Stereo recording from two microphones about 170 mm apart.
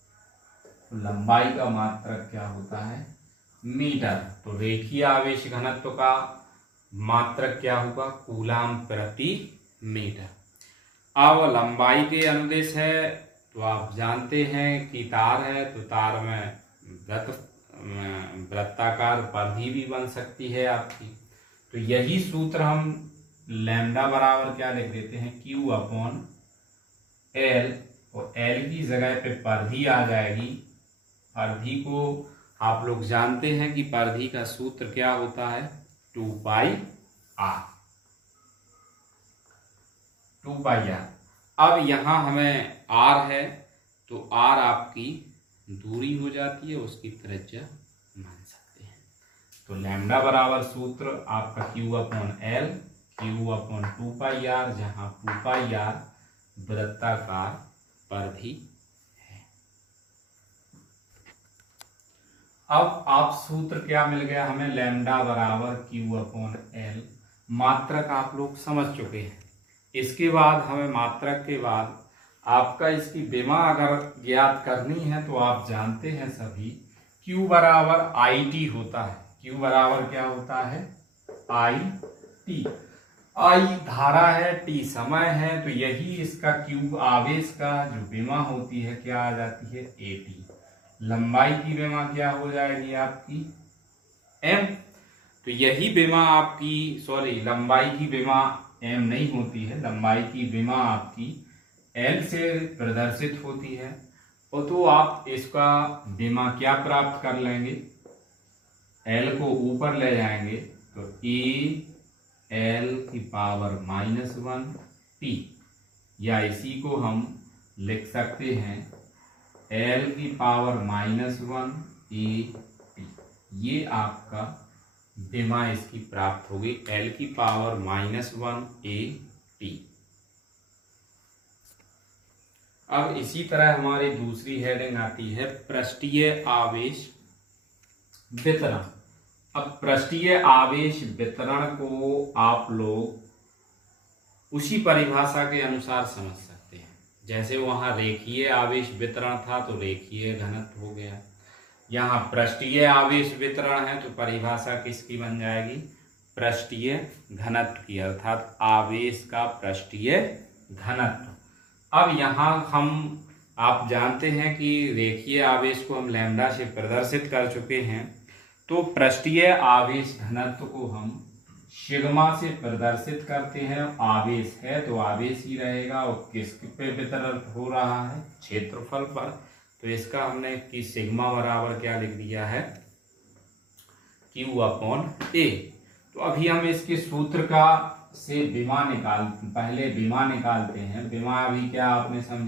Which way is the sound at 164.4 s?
25° right (ahead or behind).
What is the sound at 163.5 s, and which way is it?
Speech, 10° right (ahead or behind).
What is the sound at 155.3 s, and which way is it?
Speech, 10° right (ahead or behind).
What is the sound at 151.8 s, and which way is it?
Speech, 25° right (ahead or behind).